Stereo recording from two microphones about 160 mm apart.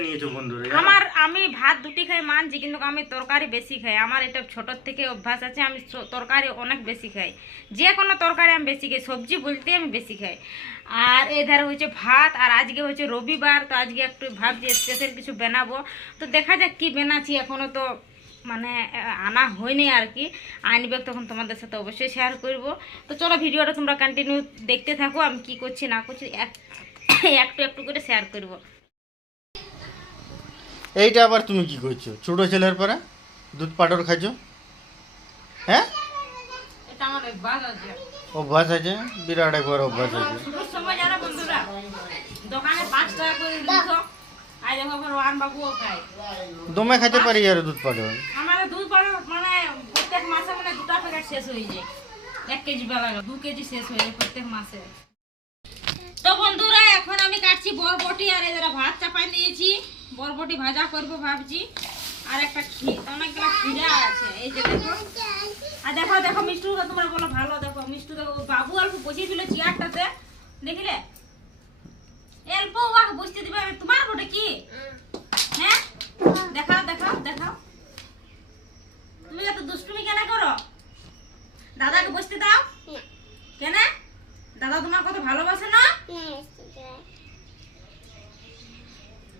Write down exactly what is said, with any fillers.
নিয়েছো বন্ধুরা। আমার আমি ভাত দুটি খাই মানছি, কিন্তু আমি তরকারি বেশি খাই। আমার এটা ছোটোর থেকে অভ্যাস আছে, আমি তরকারি অনেক বেশি খাই। যে কোনো তরকারি আমি বেশি খাই, সবজি বলতে আমি বেশি খাই। আর এধারে হচ্ছে ভাত, আর আজকে হচ্ছে রবিবার, তো আজকে একটু ভাবছি স্পেশাল কিছু বানাবো। তো দেখা যাক কি বানাচ্ছি, এখনও তো মানে আনা হয়নি আর কি। আনবে তখন তোমাদের সাথে অবশ্যই শেয়ার করব। তো চলো ভিডিওটা তোমরা কন্টিনিউ দেখতে থাকো, আমি কি করছি না করছি একটু একটু করে শেয়ার করব। এইটা আবার তুমি কি করছো? ছোট ছেলের পরে দুধ পাউডার খাইছো? হ্যাঁ, এটা আমার অভ্যাস আছে। অভ্যাস আছে, বিরাট একবার অভ্যাস আছে। শুরুর সময় যারা বন্ধুরা দোকানে পাঁচ টাকা করে দিত, আই দেখো আমার ওয়ান বাবুও খায়। দমে খেতে পারি আর দুধ পাউডার। আমার দুধ পাউডার মানে প্রত্যেক মাসে মানে দুটো প্যাকেট শেষ হয়ে যায়। এক কেজি বেলা দু কেজি শেষ হয়ে যায় প্রত্যেক মাসে। তো বন্ধুরা এখন আমি কাটছি বরবটি, আর এদের ভাত চাপাই দিয়েছি। বরবটি ভাজা করবো ভাবছি। আর একটা অনেকগুলো খিরা আছে, এই যে দেখো। আর দেখো দেখো মিষ্টু, তোমরা বলো ভালো। দেখো মিষ্টু, দেখো বাবু অল্প বসিয়েছিল চেয়ারটাতে, দেখিলে অল্প ওকে বসতে দিবে। তোমার ওটা কি? হ্যাঁ দেখাও দেখাও দেখাও। তুমি এত দুষ্টুমি কেন করো? দাদাকে বসতে দাও কেন? দাদা তোমার কত ভালোবাসে না?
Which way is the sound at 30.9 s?
Centre (ahead or behind).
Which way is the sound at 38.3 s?
5° left (ahead or behind).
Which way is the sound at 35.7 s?
5° left (ahead or behind).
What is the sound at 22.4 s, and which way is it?
A woman's voice, 20° right (ahead or behind).